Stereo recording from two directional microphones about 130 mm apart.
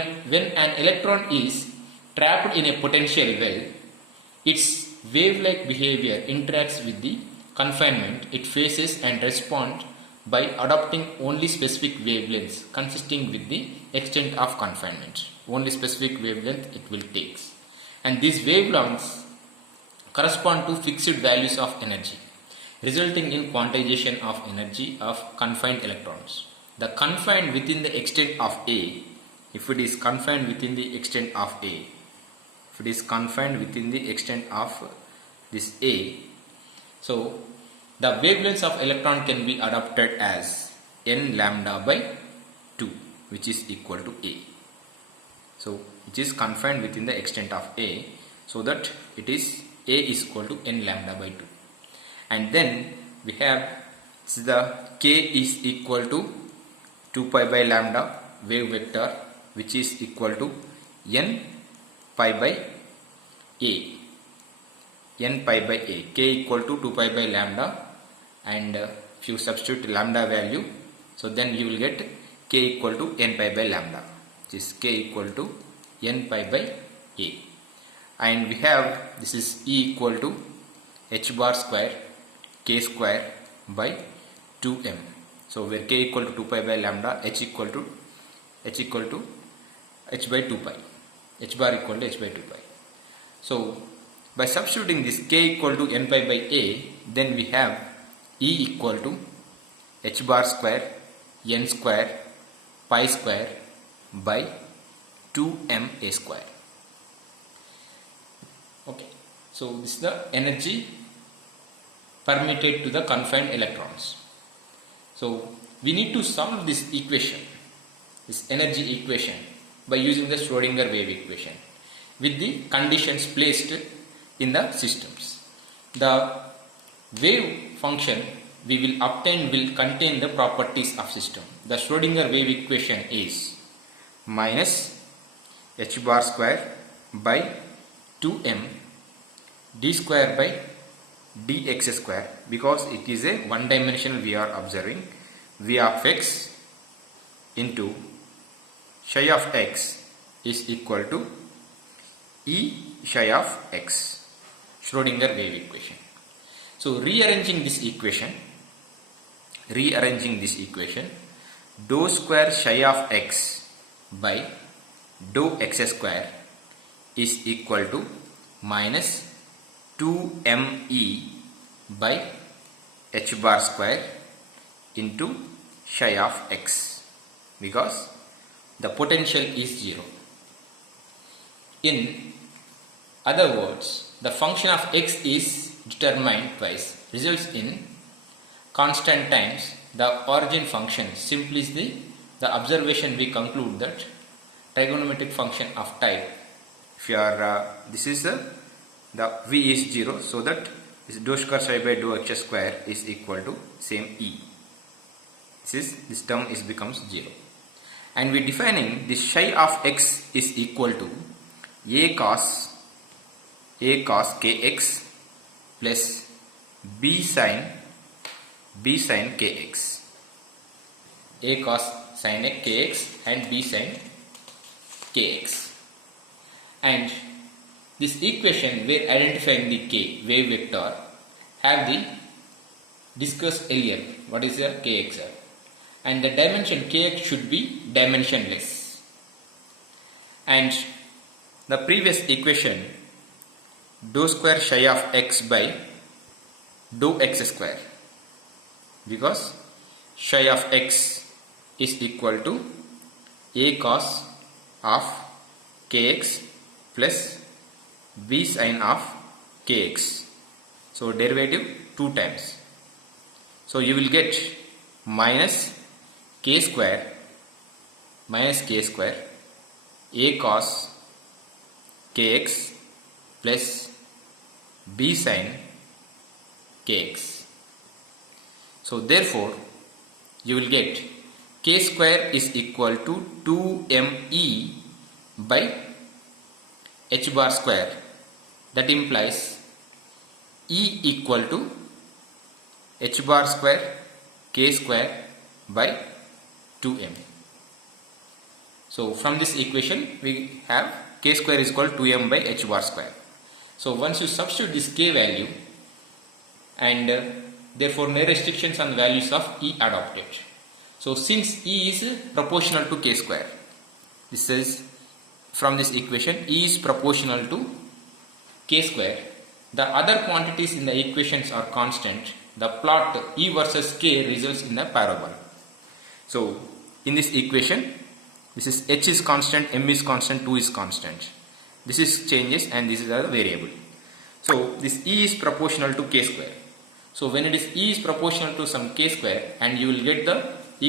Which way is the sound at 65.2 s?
30° right (ahead or behind).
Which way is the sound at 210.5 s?
35° right (ahead or behind).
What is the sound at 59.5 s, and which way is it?
A man's voice, 30° right (ahead or behind).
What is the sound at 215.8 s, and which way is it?
Speech, 35° right (ahead or behind).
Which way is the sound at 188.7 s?
40° right (ahead or behind).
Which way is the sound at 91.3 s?
40° right (ahead or behind).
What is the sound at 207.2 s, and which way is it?
Speech, 40° right (ahead or behind).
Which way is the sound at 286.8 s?
45° right (ahead or behind).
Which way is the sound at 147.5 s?
25° right (ahead or behind).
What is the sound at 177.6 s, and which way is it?
Speech, 20° right (ahead or behind).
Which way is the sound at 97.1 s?
30° right (ahead or behind).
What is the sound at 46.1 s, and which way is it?
A man's voice, 30° right (ahead or behind).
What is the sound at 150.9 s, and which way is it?
Speech, 20° right (ahead or behind).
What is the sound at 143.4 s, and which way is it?
A man's voice, 35° right (ahead or behind).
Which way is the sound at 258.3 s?
35° right (ahead or behind).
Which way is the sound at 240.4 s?
45° right (ahead or behind).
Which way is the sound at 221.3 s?
40° right (ahead or behind).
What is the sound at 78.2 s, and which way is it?
Speech, 30° right (ahead or behind).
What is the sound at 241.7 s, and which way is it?
A man's voice, 30° right (ahead or behind).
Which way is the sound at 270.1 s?
40° right (ahead or behind).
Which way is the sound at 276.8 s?
40° right (ahead or behind).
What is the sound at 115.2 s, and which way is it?
A man's voice, 45° right (ahead or behind).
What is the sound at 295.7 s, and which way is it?
A man's voice, 35° right (ahead or behind).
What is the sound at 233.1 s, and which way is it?
A man's voice, 50° right (ahead or behind).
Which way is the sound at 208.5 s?
25° right (ahead or behind).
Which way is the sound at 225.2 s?
45° right (ahead or behind).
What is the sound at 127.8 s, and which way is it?
A man's voice, 40° right (ahead or behind).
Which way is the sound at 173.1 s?
20° right (ahead or behind).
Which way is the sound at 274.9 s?
30° right (ahead or behind).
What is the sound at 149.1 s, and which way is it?
Speech, 25° right (ahead or behind).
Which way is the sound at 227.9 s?
50° right (ahead or behind).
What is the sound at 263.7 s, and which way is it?
Speech, 35° right (ahead or behind).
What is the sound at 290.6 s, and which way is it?
A man's voice, 35° right (ahead or behind).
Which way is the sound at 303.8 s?
45° right (ahead or behind).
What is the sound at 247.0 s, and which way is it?
A man's voice, 40° right (ahead or behind).